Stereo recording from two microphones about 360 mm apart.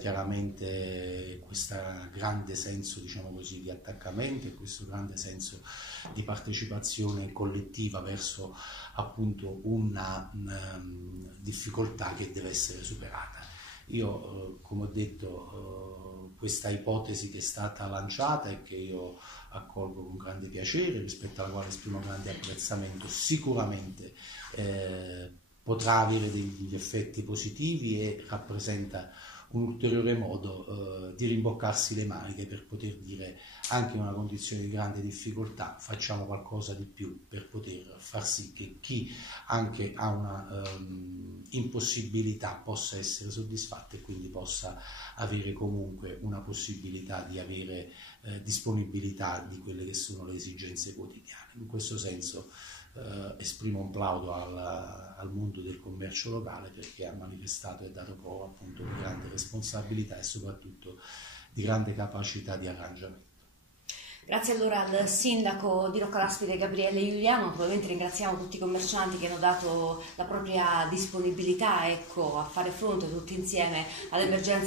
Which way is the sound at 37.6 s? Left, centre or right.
Centre.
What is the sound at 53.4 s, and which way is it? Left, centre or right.
Speech, centre.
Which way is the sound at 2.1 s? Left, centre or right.
Centre.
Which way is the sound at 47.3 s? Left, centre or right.
Centre.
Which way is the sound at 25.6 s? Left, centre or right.
Centre.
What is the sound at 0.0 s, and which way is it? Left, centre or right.
Speech, centre.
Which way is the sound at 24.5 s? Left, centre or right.
Right.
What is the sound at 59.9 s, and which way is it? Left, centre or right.
A woman's voice, centre.